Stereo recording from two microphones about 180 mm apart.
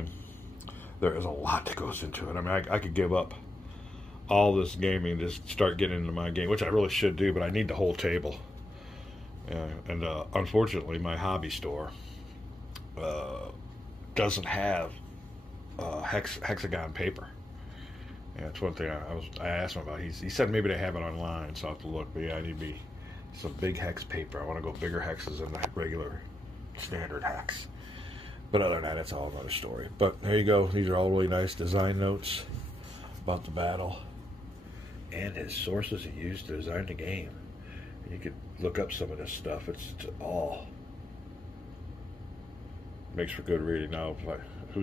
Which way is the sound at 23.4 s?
15° right (ahead or behind).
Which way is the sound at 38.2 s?
10° right (ahead or behind).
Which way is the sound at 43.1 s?
10° right (ahead or behind).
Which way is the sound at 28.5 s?
30° right (ahead or behind).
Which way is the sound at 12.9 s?
Centre (ahead or behind).